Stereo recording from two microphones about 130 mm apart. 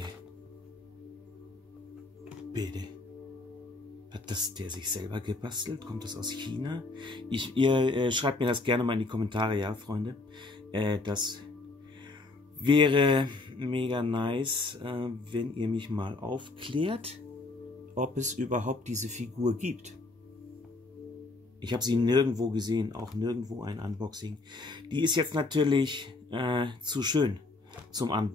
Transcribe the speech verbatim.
Bitte. Hat das der sich selber gebastelt? Kommt das aus China? Ich, ihr äh, schreibt mir das gerne mal in die Kommentare, ja, Freunde. Äh, das wäre mega nice, äh, wenn ihr mich mal aufklärt, ob es überhaupt diese Figur gibt. Ich habe sie nirgendwo gesehen, auch nirgendwo ein Unboxing. Die ist jetzt natürlich äh, zu schön zum Unboxing.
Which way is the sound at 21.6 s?
35° right (ahead or behind).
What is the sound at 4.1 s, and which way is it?
Speech, 35° right (ahead or behind).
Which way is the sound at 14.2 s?
40° right (ahead or behind).